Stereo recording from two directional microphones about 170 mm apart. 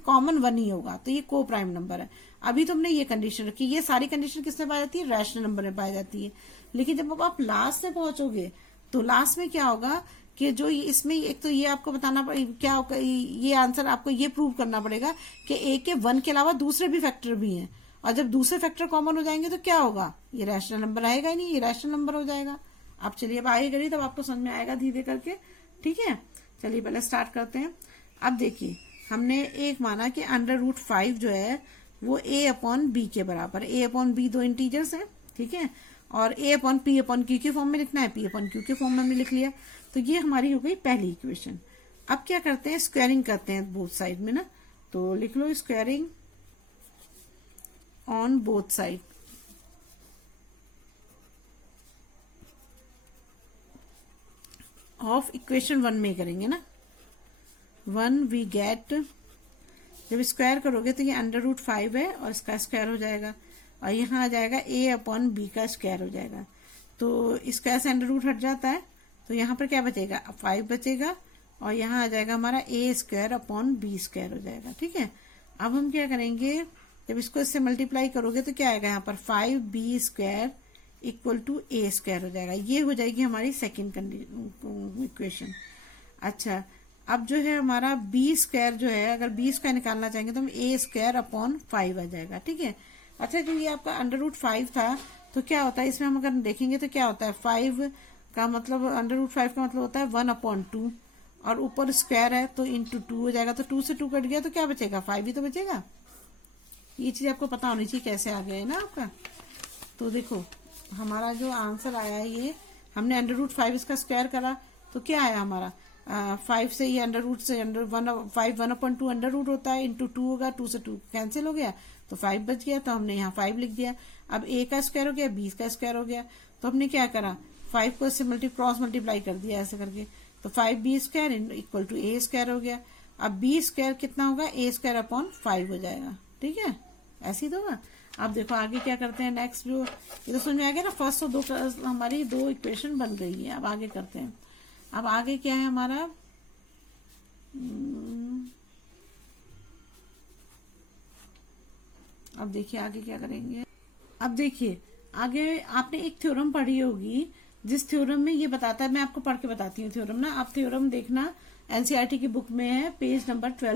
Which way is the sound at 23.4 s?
45° left (ahead or behind).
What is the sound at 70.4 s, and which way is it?
Speech, 55° left (ahead or behind).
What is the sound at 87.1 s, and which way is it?
Speech, 55° left (ahead or behind).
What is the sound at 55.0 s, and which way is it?
Speech, 55° left (ahead or behind).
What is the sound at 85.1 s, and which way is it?
Speech, 55° left (ahead or behind).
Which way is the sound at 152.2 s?
40° left (ahead or behind).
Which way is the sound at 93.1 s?
45° left (ahead or behind).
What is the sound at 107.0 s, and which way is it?
A woman's voice, 40° left (ahead or behind).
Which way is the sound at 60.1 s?
55° left (ahead or behind).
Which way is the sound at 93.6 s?
40° left (ahead or behind).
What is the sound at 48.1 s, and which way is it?
Speech, 55° left (ahead or behind).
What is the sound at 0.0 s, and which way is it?
A woman's voice, 35° left (ahead or behind).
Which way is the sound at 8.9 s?
45° left (ahead or behind).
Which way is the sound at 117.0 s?
40° left (ahead or behind).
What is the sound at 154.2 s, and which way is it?
A woman's voice, 55° left (ahead or behind).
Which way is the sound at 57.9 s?
55° left (ahead or behind).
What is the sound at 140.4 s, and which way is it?
A woman's voice, 35° left (ahead or behind).